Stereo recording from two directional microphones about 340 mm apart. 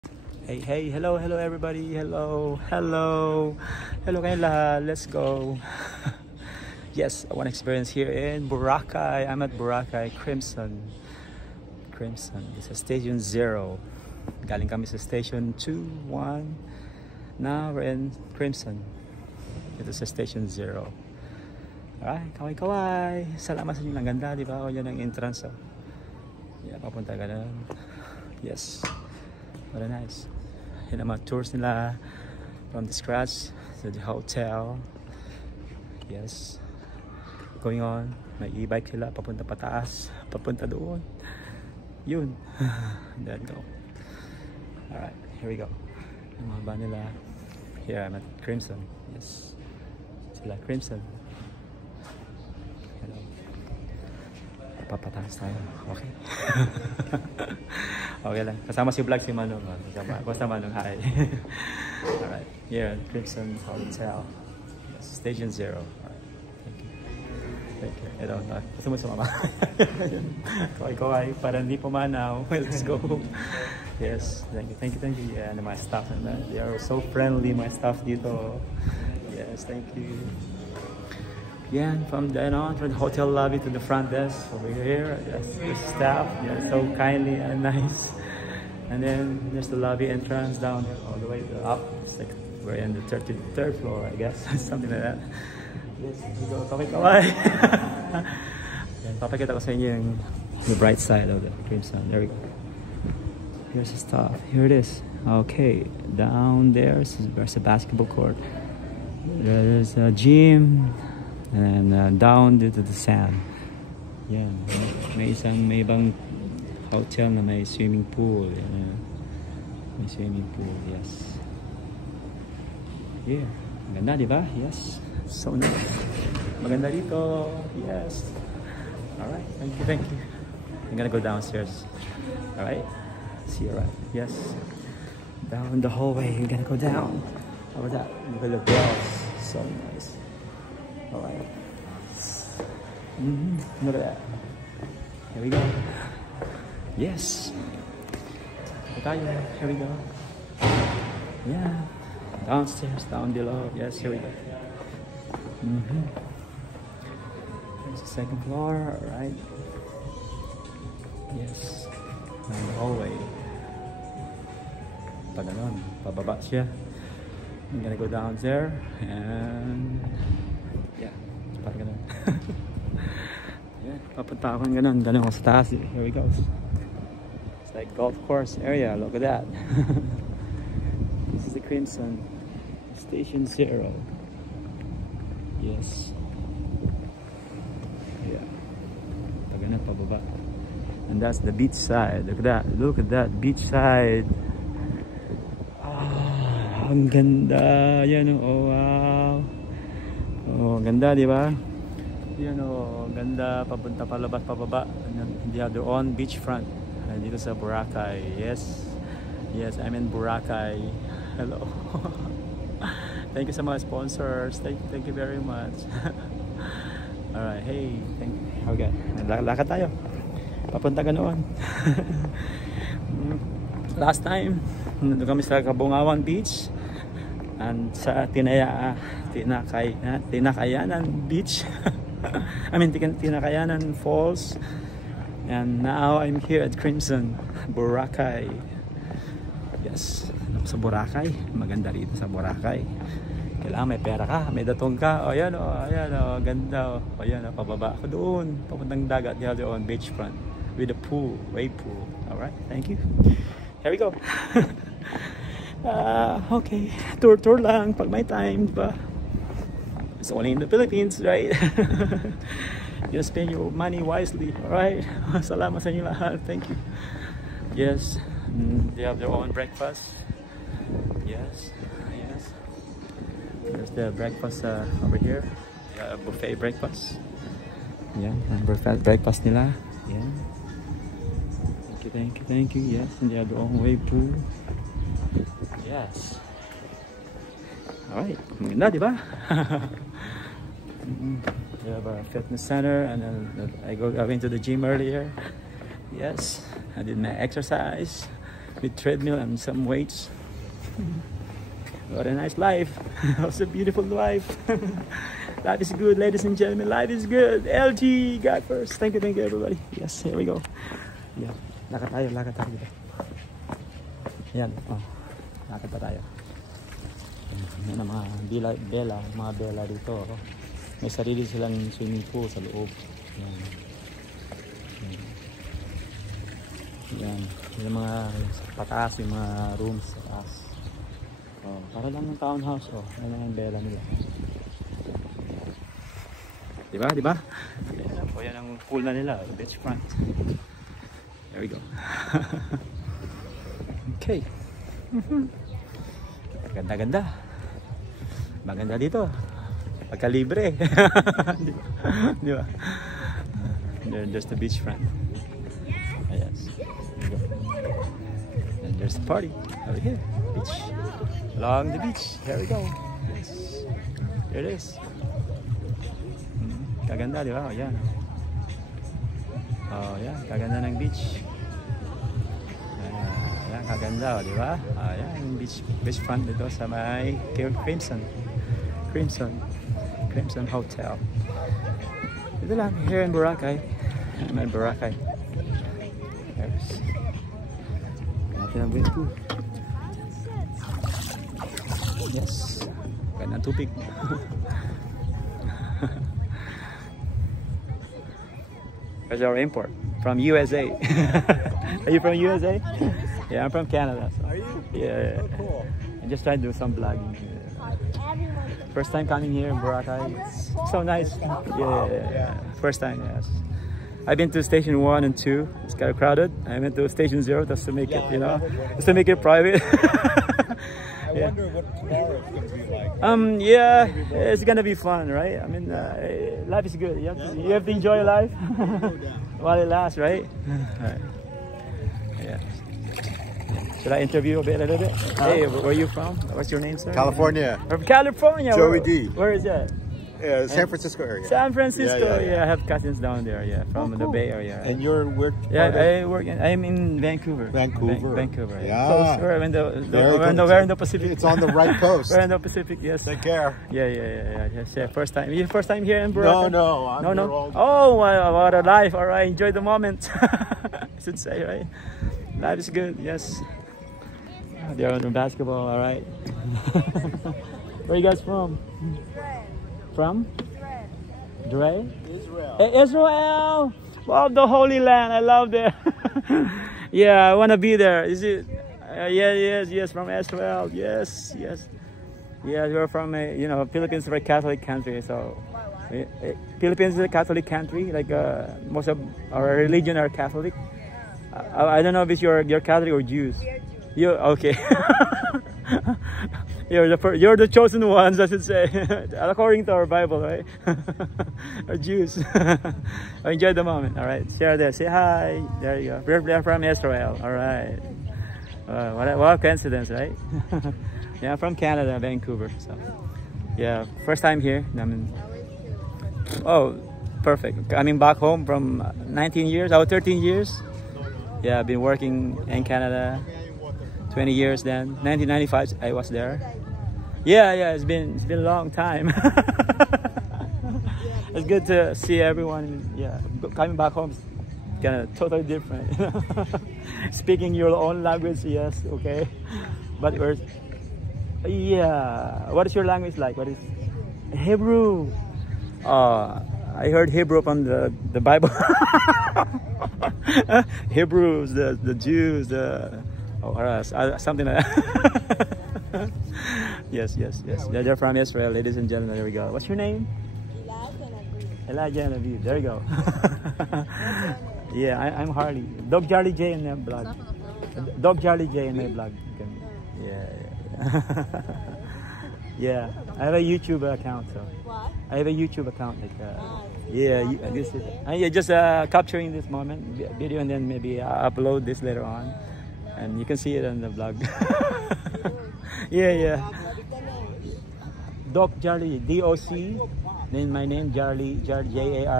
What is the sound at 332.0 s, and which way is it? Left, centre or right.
Speech, centre.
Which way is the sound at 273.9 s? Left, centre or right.
Centre.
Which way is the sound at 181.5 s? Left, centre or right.
Centre.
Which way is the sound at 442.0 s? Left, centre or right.
Centre.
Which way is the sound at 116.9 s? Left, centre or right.
Left.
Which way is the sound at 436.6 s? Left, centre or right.
Centre.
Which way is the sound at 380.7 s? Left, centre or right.
Centre.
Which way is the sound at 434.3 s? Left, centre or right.
Centre.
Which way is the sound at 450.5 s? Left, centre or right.
Centre.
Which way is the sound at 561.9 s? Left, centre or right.
Centre.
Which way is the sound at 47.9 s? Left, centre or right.
Centre.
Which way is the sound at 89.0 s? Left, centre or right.
Centre.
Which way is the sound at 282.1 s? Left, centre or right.
Centre.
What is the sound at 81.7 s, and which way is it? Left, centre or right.
A man's voice, centre.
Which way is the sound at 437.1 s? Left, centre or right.
Centre.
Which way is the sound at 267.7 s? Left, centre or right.
Centre.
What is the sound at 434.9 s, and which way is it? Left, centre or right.
Speech, centre.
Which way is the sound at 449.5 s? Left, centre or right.
Centre.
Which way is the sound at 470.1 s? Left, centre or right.
Centre.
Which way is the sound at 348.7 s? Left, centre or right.
Centre.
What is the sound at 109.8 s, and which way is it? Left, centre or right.
Speech, left.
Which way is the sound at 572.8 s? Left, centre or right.
Centre.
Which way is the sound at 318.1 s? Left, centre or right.
Centre.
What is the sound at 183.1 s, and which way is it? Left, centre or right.
Speech, centre.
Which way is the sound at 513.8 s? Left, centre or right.
Centre.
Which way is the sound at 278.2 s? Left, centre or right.
Centre.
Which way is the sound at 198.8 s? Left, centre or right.
Right.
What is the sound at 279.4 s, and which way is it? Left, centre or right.
Speech, left.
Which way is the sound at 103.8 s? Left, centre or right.
Left.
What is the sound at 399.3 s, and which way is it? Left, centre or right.
Speech, centre.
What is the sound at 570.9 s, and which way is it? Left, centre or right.
Speech, centre.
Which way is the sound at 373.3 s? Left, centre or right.
Centre.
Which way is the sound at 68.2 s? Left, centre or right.
Centre.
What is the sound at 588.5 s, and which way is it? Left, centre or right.
Speech, centre.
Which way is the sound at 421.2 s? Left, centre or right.
Left.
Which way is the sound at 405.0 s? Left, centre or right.
Centre.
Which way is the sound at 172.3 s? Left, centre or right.
Centre.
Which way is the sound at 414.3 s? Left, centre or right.
Centre.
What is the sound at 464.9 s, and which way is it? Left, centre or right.
Speech, centre.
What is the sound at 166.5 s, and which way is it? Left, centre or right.
Speech, centre.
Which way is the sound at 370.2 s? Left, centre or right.
Centre.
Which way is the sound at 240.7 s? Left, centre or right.
Centre.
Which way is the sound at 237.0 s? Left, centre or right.
Centre.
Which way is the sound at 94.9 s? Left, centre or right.
Centre.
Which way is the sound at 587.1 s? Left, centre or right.
Left.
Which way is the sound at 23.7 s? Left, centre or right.
Centre.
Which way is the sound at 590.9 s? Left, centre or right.
Centre.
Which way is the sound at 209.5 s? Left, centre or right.
Centre.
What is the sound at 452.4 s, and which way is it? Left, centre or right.
Speech, centre.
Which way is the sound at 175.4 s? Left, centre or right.
Left.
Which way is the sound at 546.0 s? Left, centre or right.
Centre.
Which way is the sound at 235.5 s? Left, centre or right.
Centre.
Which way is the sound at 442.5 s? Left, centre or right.
Centre.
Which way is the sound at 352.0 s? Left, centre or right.
Centre.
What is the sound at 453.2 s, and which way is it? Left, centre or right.
Speech, centre.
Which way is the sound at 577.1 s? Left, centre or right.
Centre.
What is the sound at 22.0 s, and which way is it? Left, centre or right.
A man's voice, centre.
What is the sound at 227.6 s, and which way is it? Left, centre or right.
Speech, centre.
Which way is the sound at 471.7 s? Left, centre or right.
Centre.